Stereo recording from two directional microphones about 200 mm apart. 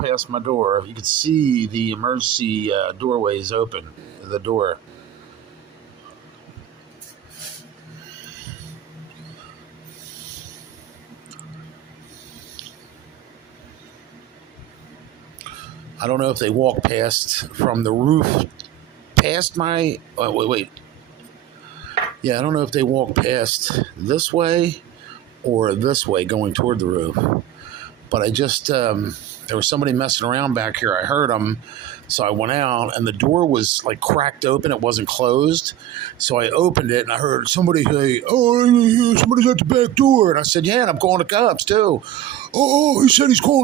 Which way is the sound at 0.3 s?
30° right (ahead or behind).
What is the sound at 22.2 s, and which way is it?
Speech, 25° right (ahead or behind).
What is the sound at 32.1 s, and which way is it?
Speech, 25° right (ahead or behind).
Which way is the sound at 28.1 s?
25° right (ahead or behind).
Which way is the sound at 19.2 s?
25° right (ahead or behind).